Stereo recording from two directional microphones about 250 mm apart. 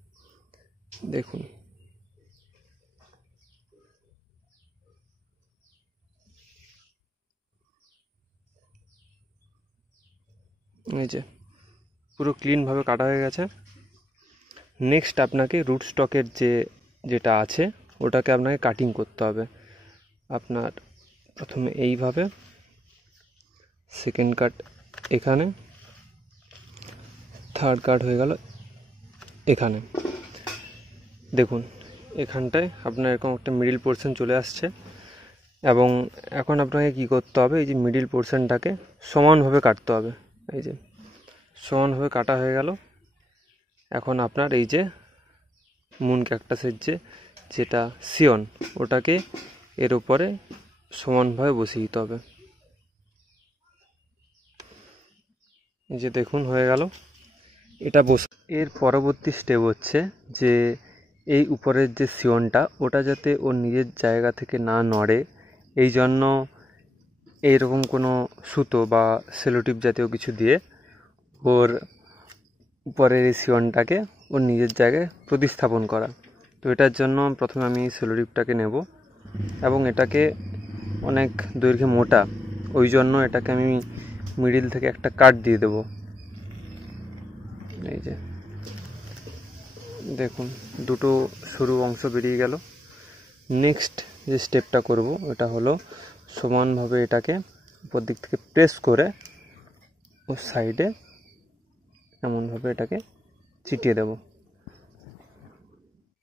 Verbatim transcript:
দেখুন এই যে পুরো ক্লিনভাবে কাটা হয়ে গেছে। নেক্সট আপনাকে রুট স্টকের যে যেটা আছে ওটাকে আপনাকে কাটিং করতে হবে। আপনার প্রথমে এইভাবে, সেকেন্ড কাট এখানে, থার্ড কাট হয়ে গেল এখানে। দেখুন এখানটায় আপনার এরকম একটা মিডিল পোর্শন চলে আসছে এবং এখন আপনাকে কি করতে হবে, এই যে মিডিল পোর্শনটাকে সমানভাবে কাটতে হবে। এই যে সমানভাবে কাটা হয়ে গেল। এখন আপনার এই যে মুন ক্যাকটাসের যে যেটা সিয়ন ওটাকে এর উপরে সমানভাবে বসিয়ে দিতে হবে। এই যে দেখুন হয়ে গেল এটা বস। এর পরবর্তী স্টেপ হচ্ছে যে এই উপরের যে সিয়নটা ওটা যাতে ওর নিজের জায়গা থেকে না নড়ে, এই জন্য এইরকম কোনো সুতো বা সেলোটিপ জাতীয় কিছু দিয়ে ওর উপরের এই সিয়নটাকে ওর নিজের জায়গায় প্রতিস্থাপন করা। তো এটার জন্য প্রথমে আমি সেলোটিপটাকে নেব এবং এটাকে অনেক দৈর্ঘ্যে মোটা, ওই জন্য এটাকে আমি মিডিল থেকে একটা কাট দিয়ে দেব। এই যে দেখুন দুটো সরু অংশ বেরিয়ে গেল। নেক্সট যে স্টেপটা করব ওটা হলো সমানভাবে এটাকে উপর দিক থেকে প্রেস করে ও সাইডে এমনভাবে এটাকে চিটিয়ে দেব।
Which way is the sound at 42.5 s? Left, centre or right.
Centre.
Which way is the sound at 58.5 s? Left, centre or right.
Centre.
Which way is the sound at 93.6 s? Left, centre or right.
Centre.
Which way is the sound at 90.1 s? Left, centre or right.
Centre.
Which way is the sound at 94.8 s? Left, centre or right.
Right.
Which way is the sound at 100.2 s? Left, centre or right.
Centre.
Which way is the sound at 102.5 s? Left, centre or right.
Centre.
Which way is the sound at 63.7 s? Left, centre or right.
Centre.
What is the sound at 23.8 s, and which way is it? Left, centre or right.
A man's voice, right.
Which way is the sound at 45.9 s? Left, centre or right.
Right.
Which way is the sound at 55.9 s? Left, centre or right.
Centre.